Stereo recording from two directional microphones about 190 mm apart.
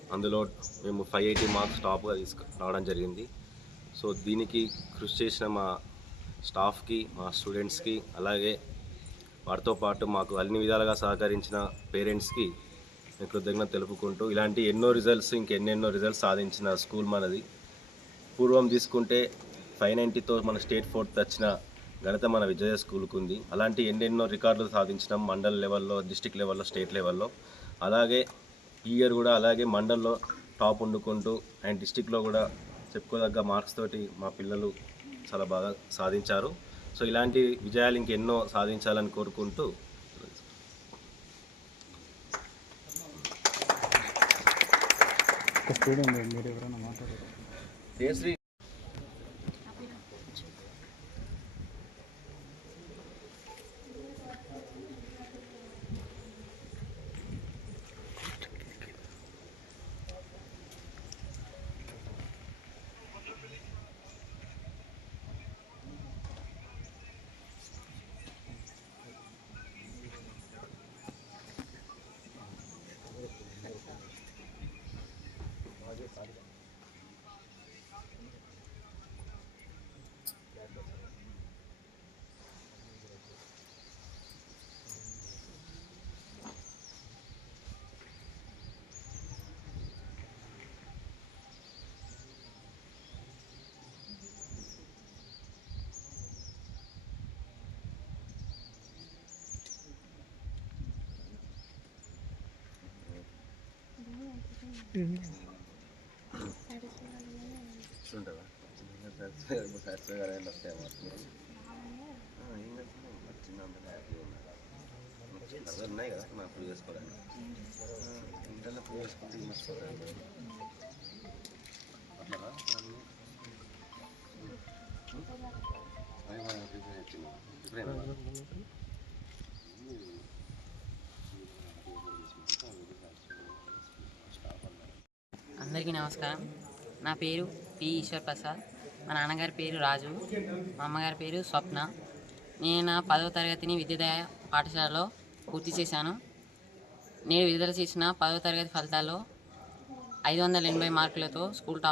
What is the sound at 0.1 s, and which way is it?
Speech, centre (ahead or behind).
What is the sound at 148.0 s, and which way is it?
A woman's voice, 5° right (ahead or behind).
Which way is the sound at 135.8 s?
5° right (ahead or behind).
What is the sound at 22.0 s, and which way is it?
A man's voice, 10° right (ahead or behind).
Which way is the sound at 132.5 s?
55° left (ahead or behind).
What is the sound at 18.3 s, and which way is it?
Speech, 10° right (ahead or behind).